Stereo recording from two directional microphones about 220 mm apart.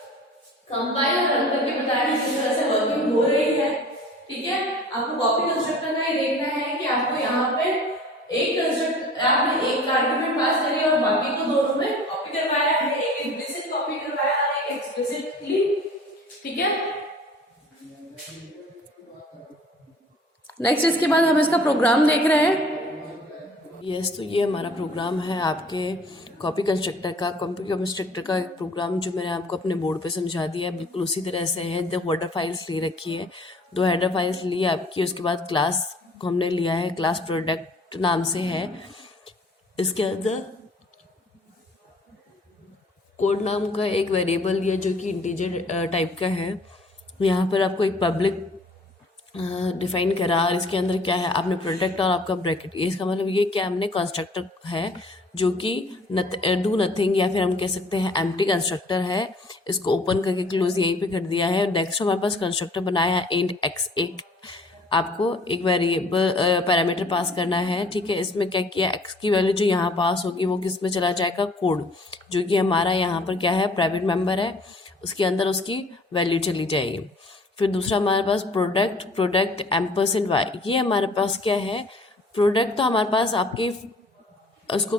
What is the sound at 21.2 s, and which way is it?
A woman's voice, 5° left (ahead or behind).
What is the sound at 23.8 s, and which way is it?
A man's voice, 25° left (ahead or behind).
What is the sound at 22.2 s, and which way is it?
Music, 5° left (ahead or behind).